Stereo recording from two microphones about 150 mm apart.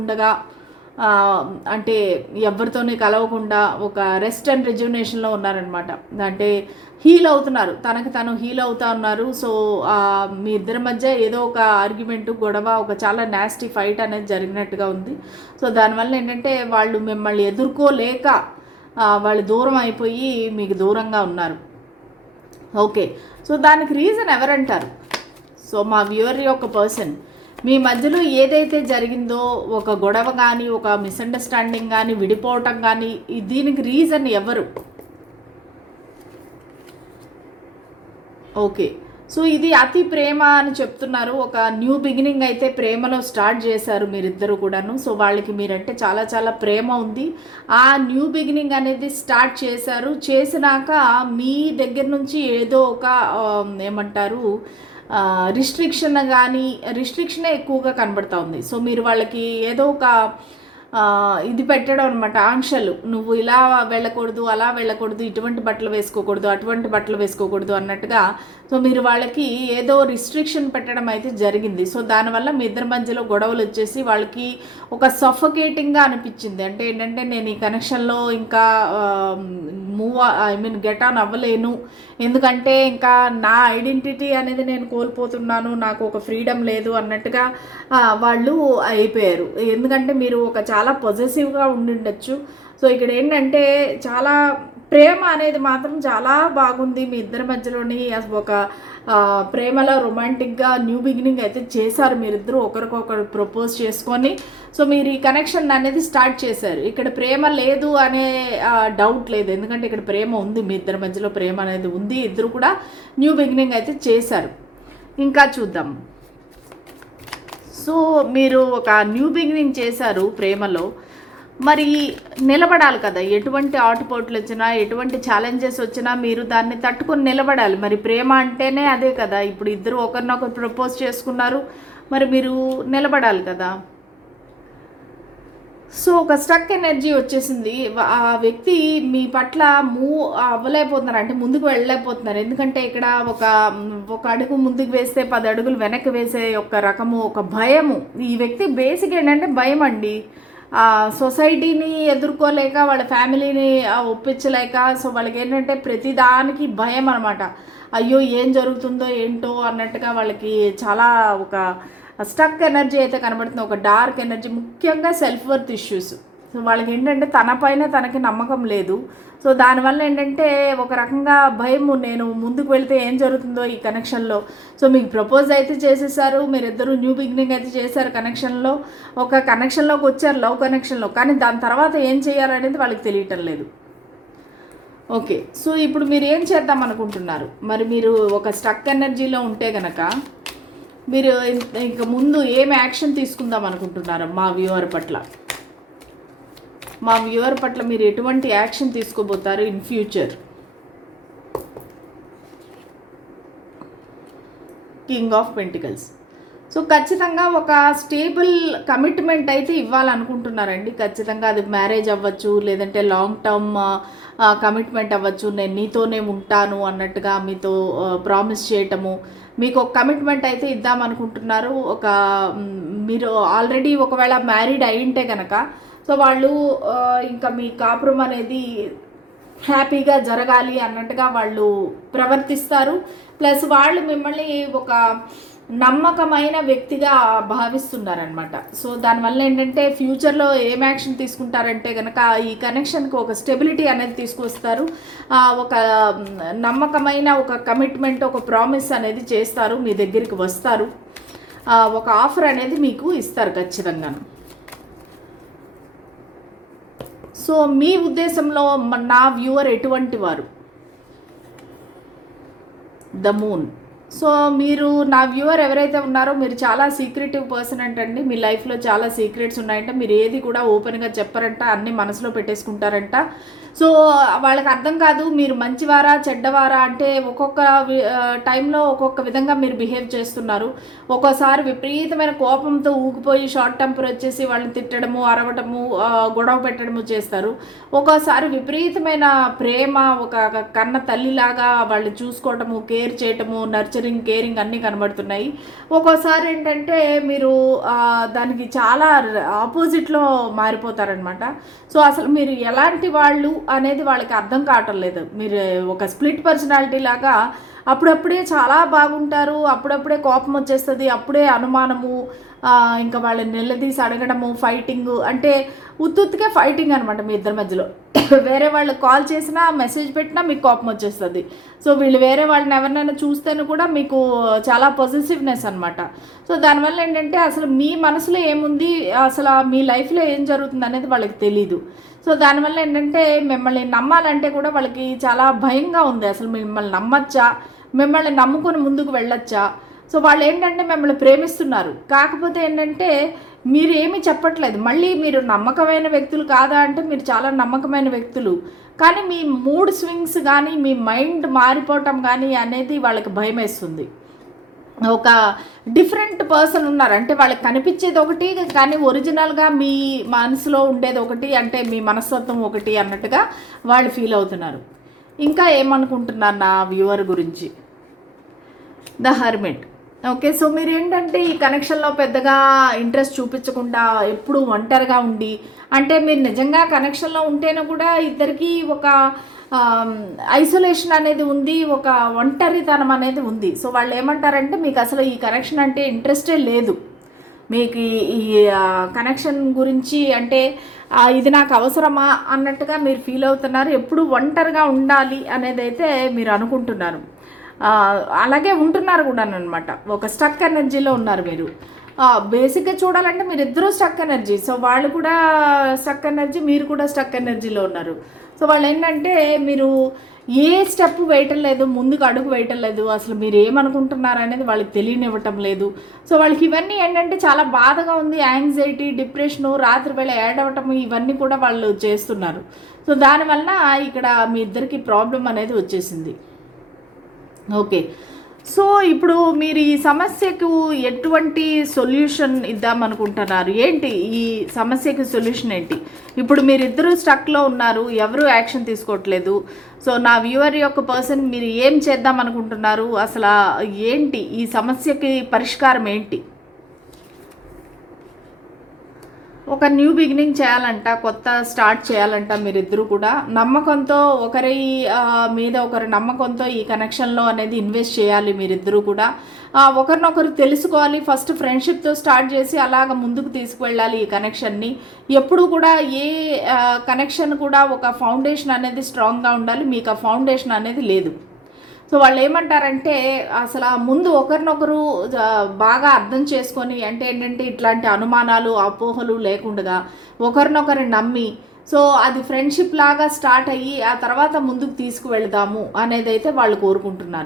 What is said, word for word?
ఉండగా అంటే ఎవరితోనే కలవకుండా ఒక రెస్ట్ అండ్ రిజ్యునేషన్లో ఉన్నారనమాట. అంటే హీల్ అవుతున్నారు, తనకి తను హీల్ అవుతా ఉన్నారు. సో మీ ఇద్దరి మధ్య ఏదో ఒక ఆర్గ్యుమెంట్, గొడవ, ఒక చాలా నాస్టీ ఫైట్ అనేది జరిగినట్టుగా ఉంది. సో దానివల్ల ఏంటంటే వాళ్ళు మిమ్మల్ని ఎదుర్కోలేక వాళ్ళు దూరం అయిపోయి మీకు దూరంగా ఉన్నారు. ఓకే, సో దానికి రీజన్ ఎవరంటారు? సో మా వ్యూవర్ యొక్క పర్సన్ మీ మధ్యలో ఏదైతే జరిగిందో, ఒక గొడవ కానీ, ఒక మిస్అండర్స్టాండింగ్ కానీ, విడిపోవటం కానీ, దీనికి రీజన్ ఎవరు? ఓకే, సో ఇది అతి ప్రేమ అని చెప్తున్నారు. ఒక న్యూ బిగినింగ్ అయితే ప్రేమలో స్టార్ట్ చేశారు మీరిద్దరు కూడాను. సో వాళ్ళకి మీరంటే చాలా చాలా ప్రేమ ఉంది. ఆ న్యూ బిగినింగ్ అనేది స్టార్ట్ చేశారు. చేసినాక మీ దగ్గర నుంచి ఏదో ఒక ఏమంటారు రిస్ట్రిక్షన్ కానీ, రిస్ట్రిక్షనే ఎక్కువగా కనబడుతూ ఉంది. సో మీరు వాళ్ళకి ఏదో ఒక ఇది పెట్టడం అనమాట, ఆంక్షలు. నువ్వు ఇలా వెళ్ళకూడదు, అలా వెళ్ళకూడదు, ఇటువంటి బట్టలు వేసుకోకూడదు, అటువంటి బట్టలు వేసుకోకూడదు అన్నట్టుగా. సో మీరు వాళ్ళకి ఏదో రిస్ట్రిక్షన్ పెట్టడం అయితే జరిగింది. సో దానివల్ల మీ ఇద్దరి మధ్యలో గొడవలు వచ్చేసి వాళ్ళకి ఒక సఫోకేటింగ్గా అనిపించింది. అంటే ఏంటంటే నేను ఈ కనెక్షన్లో ఇంకా move I mean get on అవ్వలేను, ఎందుకంటే ఇంకా నా ఐడెంటిటీ అనేది నేను కోల్పోతున్నాను, నాకు ఒక ఫ్రీడమ్ లేదు అన్నట్టుగా వాళ్ళు అయిపోయారు. ఎందుకంటే మీరు ఒక చాలా పొజెసివ్గా ఉండిండొచ్చు. సో ఇక్కడ ఏంటంటే చాలా ప్రేమ అనేది మాత్రం చాలా బాగుంది మీ ఇద్దరి మధ్యలోని. ఒక ప్రేమలో రొమాంటిక్గా న్యూ బిగినింగ్ అయితే చేశారు మీరిద్దరూ, ఒకరికొకరు ప్రపోజ్ చేసుకొని. సో మీరు ఈ కనెక్షన్ అనేది స్టార్ట్ చేశారు. ఇక్కడ ప్రేమ లేదు అనే డౌట్ లేదు, ఎందుకంటే ఇక్కడ ప్రేమ ఉంది, మీ ఇద్దరి మధ్యలో ప్రేమ అనేది ఉంది. ఇద్దరు కూడా న్యూ బిగినింగ్ అయితే చేశారు. ఇంకా చూద్దాం. సో మీరు ఒక న్యూ బిగినింగ్ చేశారు ప్రేమలో, మరి నిలబడాలి కదా. ఎటువంటి ఆటుపోట్లు వచ్చినా, ఎటువంటి ఛాలెంజెస్ వచ్చినా మీరు దాన్ని తట్టుకొని నిలబడాలి. మరి ప్రేమ అంటేనే అదే కదా. ఇప్పుడు ఇద్దరు ఒకరినొకరు ప్రపోజ్ చేసుకున్నారు, మరి మీరు నిలబడాలి కదా. సో ఒక స్టక్ ఎనర్జీ వచ్చేసింది. ఆ వ్యక్తి మీ పట్ల మూవ్ అవ్వలేకపోతున్నారు, అంటే ముందుకు వెళ్ళలేకపోతున్నారు. ఎందుకంటే ఇక్కడ ఒక ఒక అడుగు ముందుకు వేస్తే పది అడుగులు వెనక్కి వేసే ఒక రకము, ఒక భయము. ఈ వ్యక్తి బేసిక్ ఏంటంటే భయం అండి. సొసైటీని ఎదుర్కోలేక, వాళ్ళ ఫ్యామిలీని ఒప్పించలేక, సో వాళ్ళకి ఏంటంటే ప్రతిదానికి భయం అనమాట. అయ్యో ఏం జరుగుతుందో ఏంటో అన్నట్టుగా వాళ్ళకి చాలా ఒక స్టక్ ఎనర్జీ అయితే కనబడుతుంది, ఒక డార్క్ ఎనర్జీ. ముఖ్యంగా సెల్ఫ్ వర్త్ ఇష్యూస్. సో వాళ్ళకి ఏంటంటే తనపైన తనకి నమ్మకం లేదు. సో దానివల్ల ఏంటంటే ఒక రకంగా భయం, నేను ముందుకు వెళితే ఏం జరుగుతుందో ఈ కనెక్షన్లో. సో మీకు ప్రపోజ్ అయితే చేసేసారు, మీరిద్దరూ న్యూ బిగినింగ్ అయితే చేశారు కనెక్షన్లో, ఒక కనెక్షన్లోకి వచ్చారు, లవ్ కనెక్షన్లో. కానీ దాని తర్వాత ఏం చేయాలనేది వాళ్ళకి తెలియటం లేదు. ఓకే, సో ఇప్పుడు మీరు ఏం చేద్దాం అనుకుంటున్నారు? మరి మీరు ఒక స్టక్ ఎనర్జీలో ఉంటే కనుక మీరు ఇంక ముందు ఏం యాక్షన్ తీసుకుందాం అనుకుంటున్నారు? మా వ్యూవర్ పట్ల మా వ్యూవర్ పట్ల మీరు ఎటువంటి action తీసుకోబోతారు in future? King of pentacles. So ఖచ్చితంగా ఒక స్టేబుల్ కమిట్మెంట్ అయితే ఇవ్వాలనుకుంటున్నారండి. ఖచ్చితంగా అది మ్యారేజ్ అవ్వచ్చు, లేదంటే లాంగ్ టర్మ్ కమిట్మెంట్ అవ్వచ్చు. నేను నీతోనే ఉంటాను అన్నట్టుగా మీతో ప్రామిస్ చేయటము, మీకు ఒక కమిట్మెంట్ అయితే ఇద్దామనుకుంటున్నారు. ఒక మీరు ఆల్రెడీ ఒకవేళ మ్యారీడ్ అయింటే కనుక సో వాళ్ళు ఇంకా మీ కాపురం అనేది హ్యాపీగా జరగాలి అన్నట్టుగా వాళ్ళు ప్రవర్తిస్తారు. ప్లస్ వాళ్ళు మిమ్మల్ని ఒక నమ్మకమైన వ్యక్తిగా భావిస్తున్నారనమాట. సో దానివల్ల ఏంటంటే ఫ్యూచర్లో ఏం యాక్షన్ తీసుకుంటారంటే కనుక ఈ కనెక్షన్కి ఒక స్టెబిలిటీ అనేది తీసుకొస్తారు. ఒక నమ్మకమైన ఒక కమిట్మెంట్, ఒక ప్రామిస్ అనేది చేస్తారు, మీ దగ్గరికి వస్తారు, ఒక ఆఫర్ అనేది మీకు ఇస్తారు ఖచ్చితంగా. సో మీ ఉద్దేశంలో నా వ్యూవర్ ఎటువంటి వారు? The moon. సో మీరు నా వ్యూవర్ ఎవరైతే ఉన్నారో మీరు చాలా సీక్రెటివ్ పర్సన్ అంటండి. మీ లైఫ్లో చాలా సీక్రెట్స్ ఉన్నాయంట. మీరు ఏది కూడా ఓపెన్గా చెప్పారంట, అన్నీ మనసులో పెట్టేసుకుంటారంట. సో వాళ్ళకి అర్థం కాదు మీరు మంచివారా చెడ్డవారా అంటే. ఒక్కొక్క టైంలో ఒక్కొక్క విధంగా మీరు బిహేవ్ చేస్తున్నారు. ఒక్కోసారి విపరీతమైన కోపంతో ఊగిపోయి షార్ట్ టెంపర్ వచ్చేసి వాళ్ళని తిట్టడము, అరవటము, గొడవ పెట్టడము చేస్తారు. ఒక్కోసారి విపరీతమైన ప్రేమ, ఒక కన్న తల్లిలాగా వాళ్ళు చూసుకోవటము, కేర్ చేయటము, నర్చరింగ్, కేరింగ్ అన్నీ కనబడుతున్నాయి. ఒక్కోసారి ఏంటంటే మీరు దానికి చాలా ఆపోజిట్లో మారిపోతారనమాట. సో అసలు మీరు ఎలాంటి వాళ్ళు అనేది వాళ్ళకి అర్థం కావటం లేదు. మీరు ఒక స్ప్లిట్ పర్సనాలిటీ లాగా అప్పుడప్పుడే చాలా బాగుంటారు, అప్పుడప్పుడే కోపం వచ్చేస్తుంది, అప్పుడే అనుమానము, ఇంకా వాళ్ళని నిలదీసి అడగడము, ఫైటింగ్ అంటే ఉత్తుత్తుకే ఫైటింగ్ అనమాట మీ ఇద్దరి మధ్యలో. వేరే వాళ్ళు కాల్ చేసినా మెసేజ్ పెట్టినా మీకు కోపం వచ్చేస్తుంది. సో వీళ్ళు వేరే వాళ్ళని ఎవరినైనా చూస్తేనే కూడా మీకు చాలా పొజిటివ్నెస్ అనమాట. సో దానివల్ల ఏంటంటే అసలు మీ మనసులో ఏముంది, అసలు మీ లైఫ్లో ఏం జరుగుతుంది అనేది వాళ్ళకి తెలీదు. సో దానివల్ల ఏంటంటే మిమ్మల్ని నమ్మాలంటే కూడా వాళ్ళకి చాలా భయంగా ఉంది. అసలు మిమ్మల్ని నమ్మచ్చా, మిమ్మల్ని నమ్ముకొని ముందుకు వెళ్ళొచ్చా. సో వాళ్ళు ఏంటంటే మిమ్మల్ని ప్రేమిస్తున్నారు, కాకపోతే ఏంటంటే మీరు ఏమీ చెప్పట్లేదు. మళ్ళీ మీరు నమ్మకమైన వ్యక్తులు కాదా అంటే మీరు చాలా నమ్మకమైన వ్యక్తులు, కానీ మీ మూడ్ స్వింగ్స్ కానీ మీ మైండ్ మారిపోవటం కానీ అనేది వాళ్ళకి భయం వేస్తుంది. ఒక డిఫరెంట్ పర్సన్ ఉన్నారు అంటే వాళ్ళకి కనిపించేది ఒకటి, కానీ ఒరిజినల్గా మీ మనసులో ఉండేది ఒకటి, అంటే మీ మనస్తత్వం ఒకటి అన్నట్టుగా వాళ్ళు ఫీల్ అవుతున్నారు. ఇంకా ఏమనుకుంటున్నారు నా వ్యూవర్ గురించి? The hermit. ఓకే, సో మీరు ఏంటంటే ఈ కనెక్షన్లో పెద్దగా ఇంట్రెస్ట్ చూపించకుండా ఎప్పుడు ఒంటరిగా ఉండి, అంటే మీరు నిజంగా కనెక్షన్లో ఉంటేనే కూడా ఇద్దరికి ఒక ఐసోలేషన్ అనేది ఉంది, ఒక ఒంటరితనం అనేది ఉంది. సో వాళ్ళు ఏమంటారంటే మీకు అసలు ఈ కనెక్షన్ అంటే ఇంట్రెస్టే లేదు, మీకు ఈ కనెక్షన్ గురించి అంటే ఇది నాకు అవసరమా అన్నట్టుగా మీరు ఫీల్ అవుతున్నారు. ఎప్పుడు ఒంటరిగా ఉండాలి అనేది అయితే మీరు అనుకుంటున్నారు, అలాగే ఉంటున్నారు కూడా అనమాట. ఒక స్టక్ ఎనర్జీలో ఉన్నారు మీరు. బేసిక్గా చూడాలంటే మీరు ఇద్దరూ స్టక్ ఎనర్జీ. సో వాళ్ళు కూడా స్టక్ ఎనర్జీ, మీరు కూడా స్టక్ ఎనర్జీలో ఉన్నారు. సో వాళ్ళు ఏంటంటే మీరు ఏ స్టెప్ వేయటం లేదు, ముందుకు అడుగు వేయటం లేదు, అసలు మీరు ఏమనుకుంటున్నారు అనేది వాళ్ళకి తెలియనివ్వటం లేదు. సో వాళ్ళకి ఇవన్నీ ఏంటంటే చాలా బాధగా ఉంది, యాంగ్జైటీ, డిప్రెషను, రాత్రి వేళ ఏడవటం, ఇవన్నీ కూడా వాళ్ళు చేస్తున్నారు. సో దానివల్ల ఇక్కడ మీ ఇద్దరికి ప్రాబ్లం అనేది వచ్చేసింది. ఓకే, సో ఇప్పుడు మీరు ఈ సమస్యకు ఎటువంటి సొల్యూషన్ ఇద్దామనుకుంటున్నారు? ఏంటి ఈ సమస్యకి సొల్యూషన్ ఏంటి? ఇప్పుడు మీరిద్దరూ స్టక్లో ఉన్నారు, ఎవరు యాక్షన్ తీసుకోవట్లేదు. సో నా వ్యూవర్ యొక్క పర్సన్ మీరు ఏం చేద్దాం అనుకుంటున్నారు? అసలు ఏంటి ఈ సమస్యకి పరిష్కారం ఏంటి? ఒక న్యూ బిగినింగ్ చేయాలంట, కొత్త స్టార్ట్ చేయాలంట మీరిద్దరూ కూడా. నమ్మకంతో ఒకరి మీద ఒకరి నమ్మకంతో ఈ కనెక్షన్లో అనేది ఇన్వెస్ట్ చేయాలి మీరిద్దరూ కూడా. ఒకరినొకరు తెలుసుకోవాలి. ఫస్ట్ ఫ్రెండ్షిప్తో స్టార్ట్ చేసి అలాగ ముందుకు తీసుకువెళ్ళాలి ఈ కనెక్షన్ని. ఎప్పుడు కూడా ఏ కనెక్షన్ కూడా ఒక ఫౌండేషన్ అనేది స్ట్రాంగ్గా ఉండాలి. మీకు ఆ ఫౌండేషన్ అనేది లేదు. సో వాళ్ళు ఏమంటారంటే అసలు ముందు ఒకరినొకరు బాగా అర్థం చేసుకొని, అంటే ఏంటంటే ఇట్లాంటి అనుమానాలు, అపోహలు లేకుండా ఒకరినొకరు నమ్మి, సో అది ఫ్రెండ్షిప్ లాగా స్టార్ట్ అయ్యి ఆ తర్వాత ముందుకు తీసుకువెళ్దాము అనేది అయితే వాళ్ళు కోరుకుంటున్నారు.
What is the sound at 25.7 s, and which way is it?
A woman's voice, 30° right (ahead or behind).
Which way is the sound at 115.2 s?
5° right (ahead or behind).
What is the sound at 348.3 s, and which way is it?
A woman's voice, 30° right (ahead or behind).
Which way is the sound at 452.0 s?
15° right (ahead or behind).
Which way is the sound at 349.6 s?
30° right (ahead or behind).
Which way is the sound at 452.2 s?
30° right (ahead or behind).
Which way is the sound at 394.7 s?
5° right (ahead or behind).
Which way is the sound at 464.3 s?
30° right (ahead or behind).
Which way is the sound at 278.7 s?
30° right (ahead or behind).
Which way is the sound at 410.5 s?
30° right (ahead or behind).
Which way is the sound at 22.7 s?
25° right (ahead or behind).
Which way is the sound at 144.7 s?
15° right (ahead or behind).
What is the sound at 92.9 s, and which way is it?
A woman's voice, 25° right (ahead or behind).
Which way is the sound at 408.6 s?
25° right (ahead or behind).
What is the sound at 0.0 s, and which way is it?
A woman's voice, 30° right (ahead or behind).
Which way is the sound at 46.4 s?
30° right (ahead or behind).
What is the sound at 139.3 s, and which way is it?
A woman's voice, 30° right (ahead or behind).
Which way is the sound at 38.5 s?
30° right (ahead or behind).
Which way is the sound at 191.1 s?
30° right (ahead or behind).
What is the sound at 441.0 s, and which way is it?
A woman's voice, 5° left (ahead or behind).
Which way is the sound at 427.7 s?
35° right (ahead or behind).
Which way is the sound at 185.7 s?
30° right (ahead or behind).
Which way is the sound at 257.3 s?
30° right (ahead or behind).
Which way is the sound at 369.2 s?
Centre (ahead or behind).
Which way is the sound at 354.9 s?
25° right (ahead or behind).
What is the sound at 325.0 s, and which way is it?
A woman's voice, 30° right (ahead or behind).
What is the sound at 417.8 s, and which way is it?
A woman's voice, 30° right (ahead or behind).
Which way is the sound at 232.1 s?
35° right (ahead or behind).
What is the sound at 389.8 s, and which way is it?
A woman's voice, 35° right (ahead or behind).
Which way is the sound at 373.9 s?
15° right (ahead or behind).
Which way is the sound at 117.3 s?
Centre (ahead or behind).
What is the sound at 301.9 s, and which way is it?
A woman's voice, 25° right (ahead or behind).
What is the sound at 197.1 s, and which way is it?
A woman's voice, 30° right (ahead or behind).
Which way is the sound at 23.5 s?
30° right (ahead or behind).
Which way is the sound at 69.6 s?
30° right (ahead or behind).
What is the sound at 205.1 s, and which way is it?
A woman's voice, 30° right (ahead or behind).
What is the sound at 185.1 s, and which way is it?
A woman's voice, 30° right (ahead or behind).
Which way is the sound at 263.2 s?
30° right (ahead or behind).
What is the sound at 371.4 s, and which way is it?
A woman's voice, 10° right (ahead or behind).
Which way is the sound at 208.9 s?
30° right (ahead or behind).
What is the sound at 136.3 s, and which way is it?
A woman's voice, 20° right (ahead or behind).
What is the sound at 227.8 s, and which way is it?
A woman's voice, 30° right (ahead or behind).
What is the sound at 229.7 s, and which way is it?
A woman's voice, 25° right (ahead or behind).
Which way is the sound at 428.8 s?
5° right (ahead or behind).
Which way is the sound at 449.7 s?
5° left (ahead or behind).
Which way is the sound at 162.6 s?
20° right (ahead or behind).